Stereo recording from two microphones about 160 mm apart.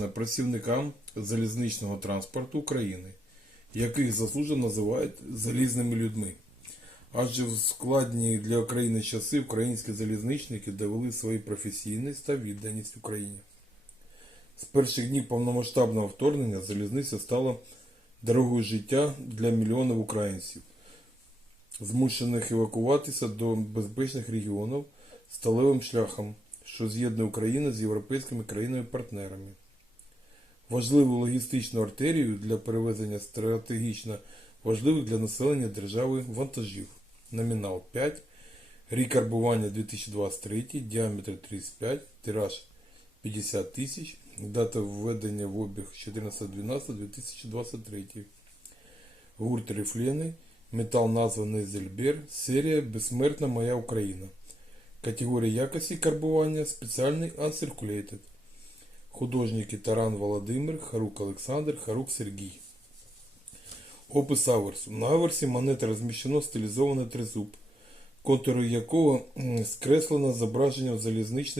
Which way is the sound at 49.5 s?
40° right (ahead or behind).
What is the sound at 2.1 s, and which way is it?
Speech, 65° right (ahead or behind).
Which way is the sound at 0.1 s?
60° right (ahead or behind).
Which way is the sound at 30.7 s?
35° right (ahead or behind).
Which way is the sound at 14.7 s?
30° right (ahead or behind).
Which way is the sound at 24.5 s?
30° right (ahead or behind).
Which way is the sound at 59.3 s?
35° right (ahead or behind).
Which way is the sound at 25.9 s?
35° right (ahead or behind).